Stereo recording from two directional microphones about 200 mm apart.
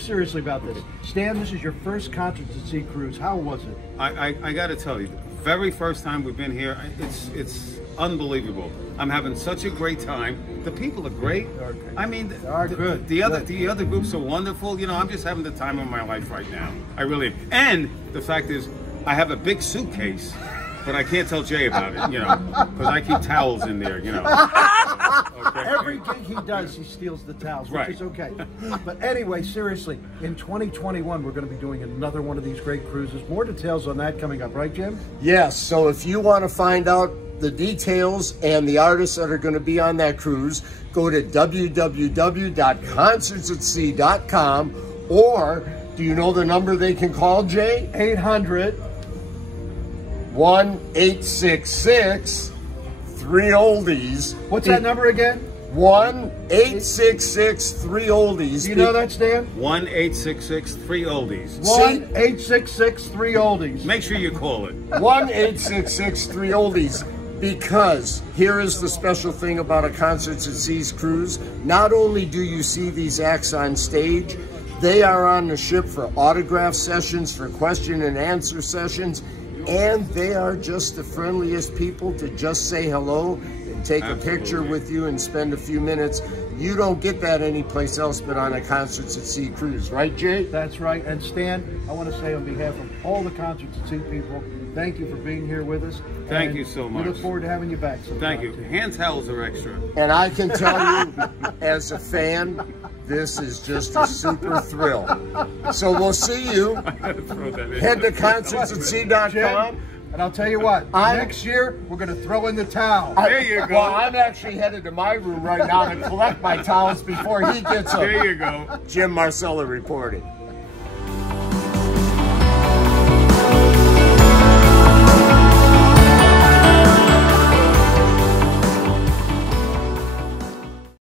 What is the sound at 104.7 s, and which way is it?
A man's voice, 15° right (ahead or behind).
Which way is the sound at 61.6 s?
15° right (ahead or behind).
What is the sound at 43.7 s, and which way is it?
Speech, 15° right (ahead or behind).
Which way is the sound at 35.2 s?
15° right (ahead or behind).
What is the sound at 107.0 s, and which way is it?
A man's voice, centre (ahead or behind).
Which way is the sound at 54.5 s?
5° left (ahead or behind).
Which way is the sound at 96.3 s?
5° right (ahead or behind).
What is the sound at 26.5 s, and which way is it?
A man's voice, 5° left (ahead or behind).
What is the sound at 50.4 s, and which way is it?
Speech, 15° right (ahead or behind).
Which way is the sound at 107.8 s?
15° right (ahead or behind).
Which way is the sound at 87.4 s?
15° right (ahead or behind).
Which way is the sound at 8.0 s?
Centre (ahead or behind).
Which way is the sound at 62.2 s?
5° left (ahead or behind).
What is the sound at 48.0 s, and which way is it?
A man's voice, 10° left (ahead or behind).